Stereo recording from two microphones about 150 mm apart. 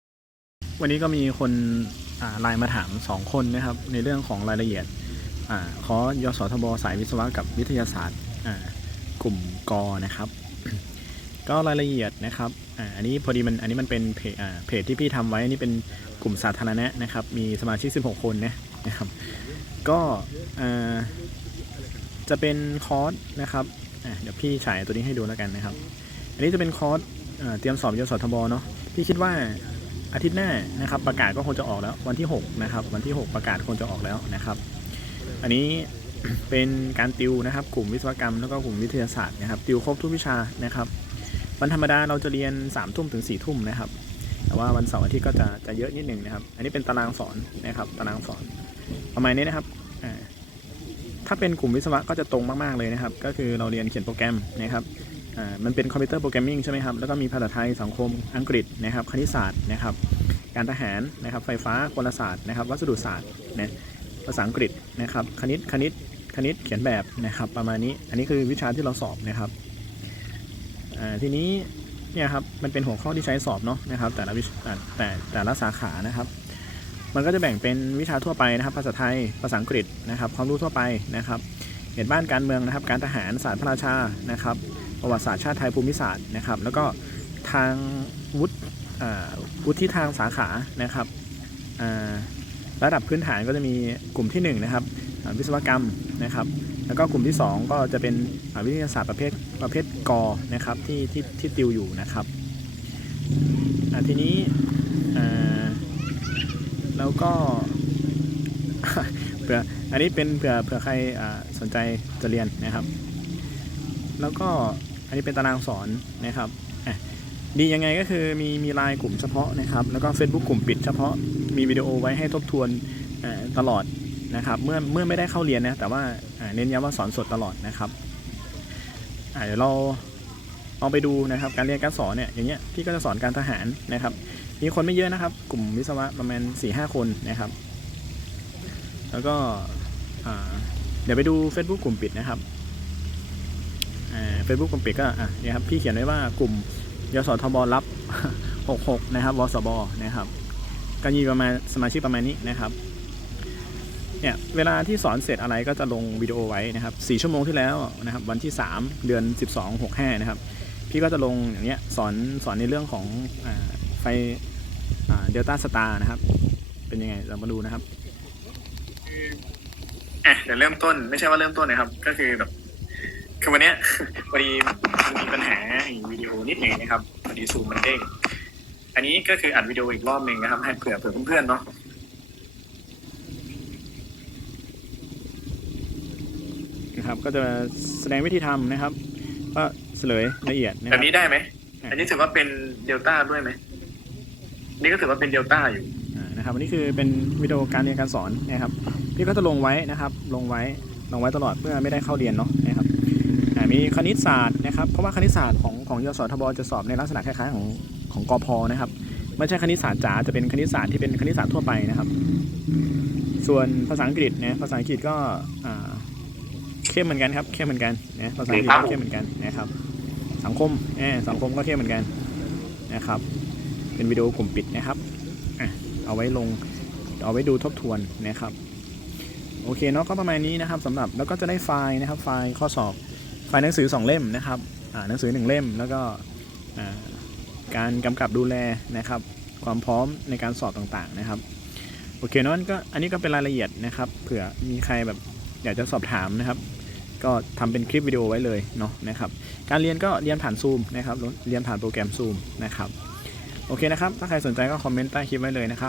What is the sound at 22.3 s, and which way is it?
Speech, 15° left (ahead or behind).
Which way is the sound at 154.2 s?
10° left (ahead or behind).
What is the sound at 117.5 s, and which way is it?
Speech, 15° left (ahead or behind).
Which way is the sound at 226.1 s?
20° left (ahead or behind).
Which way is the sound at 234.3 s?
10° left (ahead or behind).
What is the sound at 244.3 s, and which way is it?
Speech, 20° left (ahead or behind).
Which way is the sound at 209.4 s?
10° left (ahead or behind).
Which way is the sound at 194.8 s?
Centre (ahead or behind).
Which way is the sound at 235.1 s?
25° left (ahead or behind).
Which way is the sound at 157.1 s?
Centre (ahead or behind).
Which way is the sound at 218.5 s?
Centre (ahead or behind).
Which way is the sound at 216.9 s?
10° left (ahead or behind).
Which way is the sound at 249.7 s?
Centre (ahead or behind).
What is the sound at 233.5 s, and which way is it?
Speech, 25° left (ahead or behind).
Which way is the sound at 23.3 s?
15° left (ahead or behind).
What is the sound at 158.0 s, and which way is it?
Speech, 5° left (ahead or behind).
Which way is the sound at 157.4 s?
15° left (ahead or behind).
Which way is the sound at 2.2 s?
20° left (ahead or behind).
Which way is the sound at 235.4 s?
15° left (ahead or behind).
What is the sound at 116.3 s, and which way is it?
Vehicle, 15° left (ahead or behind).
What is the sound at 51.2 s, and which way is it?
Speech, 15° left (ahead or behind).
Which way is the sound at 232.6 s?
35° left (ahead or behind).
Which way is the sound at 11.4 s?
5° left (ahead or behind).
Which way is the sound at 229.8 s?
15° left (ahead or behind).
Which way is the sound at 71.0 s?
15° left (ahead or behind).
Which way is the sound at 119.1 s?
25° left (ahead or behind).